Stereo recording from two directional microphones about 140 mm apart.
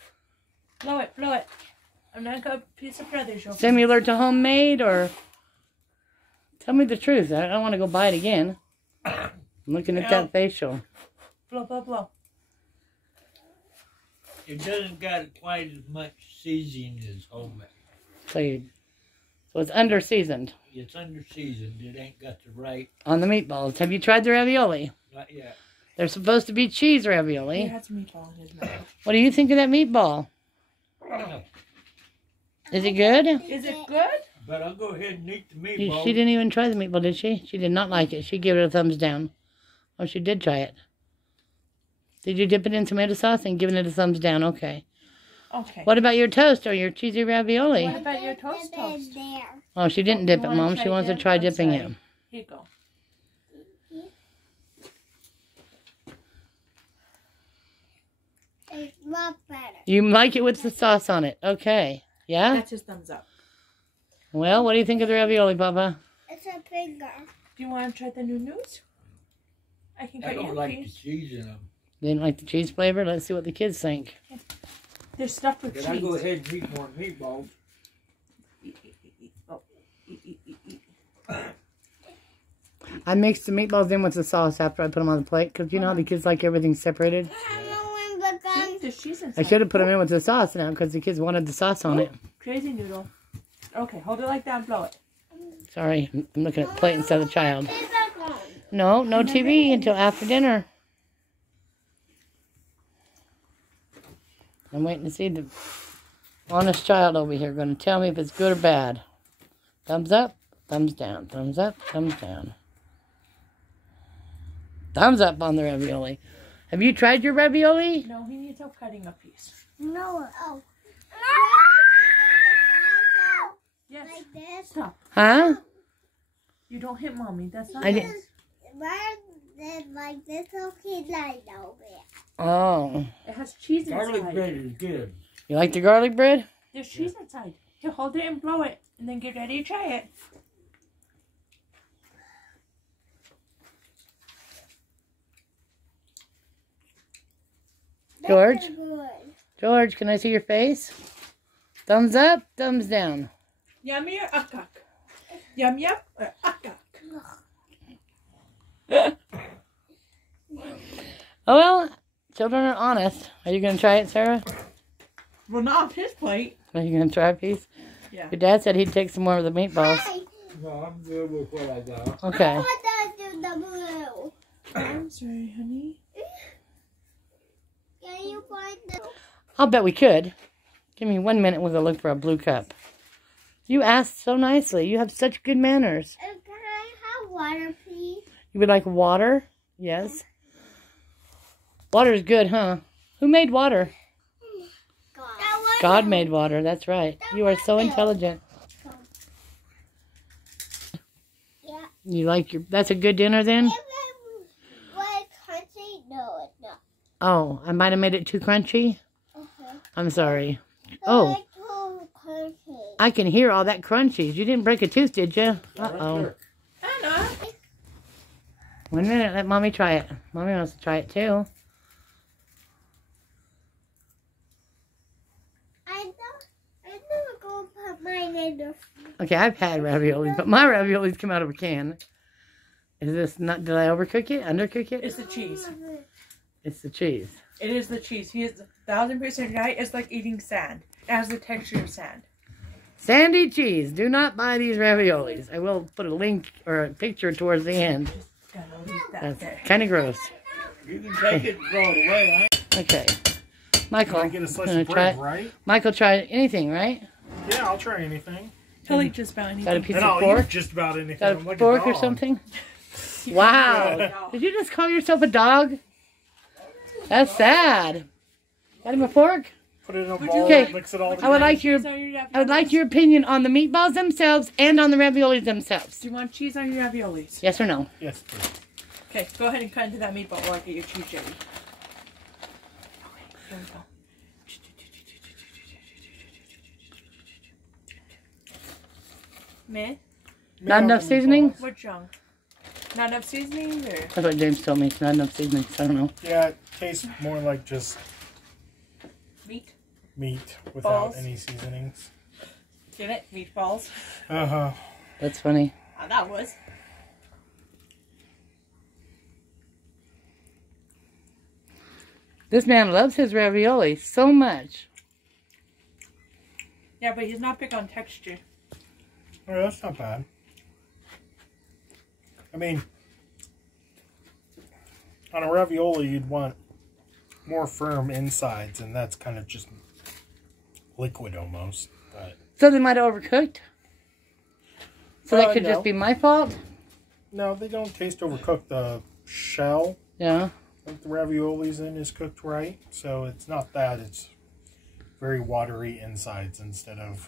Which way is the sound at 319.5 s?
5° right (ahead or behind).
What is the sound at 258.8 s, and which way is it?
A woman's voice, 55° left (ahead or behind).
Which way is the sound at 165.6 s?
65° right (ahead or behind).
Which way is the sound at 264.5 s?
10° left (ahead or behind).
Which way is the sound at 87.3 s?
45° left (ahead or behind).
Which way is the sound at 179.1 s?
10° left (ahead or behind).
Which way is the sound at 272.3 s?
Centre (ahead or behind).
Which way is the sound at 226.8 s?
25° left (ahead or behind).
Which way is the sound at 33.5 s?
90° right.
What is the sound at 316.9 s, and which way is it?
A woman's voice, 65° left (ahead or behind).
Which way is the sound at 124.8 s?
10° right (ahead or behind).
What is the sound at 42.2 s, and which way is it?
Speech, 5° left (ahead or behind).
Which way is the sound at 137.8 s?
40° right (ahead or behind).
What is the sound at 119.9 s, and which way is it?
Speech, 10° left (ahead or behind).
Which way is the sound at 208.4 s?
15° left (ahead or behind).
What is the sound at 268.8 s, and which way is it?
Speech, 10° right (ahead or behind).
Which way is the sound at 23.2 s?
10° left (ahead or behind).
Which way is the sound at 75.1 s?
30° right (ahead or behind).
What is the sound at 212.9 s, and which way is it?
Speech, 15° left (ahead or behind).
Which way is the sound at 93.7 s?
25° right (ahead or behind).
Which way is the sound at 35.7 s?
5° left (ahead or behind).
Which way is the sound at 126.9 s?
20° right (ahead or behind).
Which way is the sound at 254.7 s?
Centre (ahead or behind).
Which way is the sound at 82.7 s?
20° left (ahead or behind).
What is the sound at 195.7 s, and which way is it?
A child's voice, 5° left (ahead or behind).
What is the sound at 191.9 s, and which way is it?
Speech, 10° left (ahead or behind).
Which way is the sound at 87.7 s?
45° left (ahead or behind).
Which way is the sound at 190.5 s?
10° left (ahead or behind).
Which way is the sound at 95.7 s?
Centre (ahead or behind).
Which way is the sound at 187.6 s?
10° left (ahead or behind).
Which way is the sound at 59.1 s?
25° right (ahead or behind).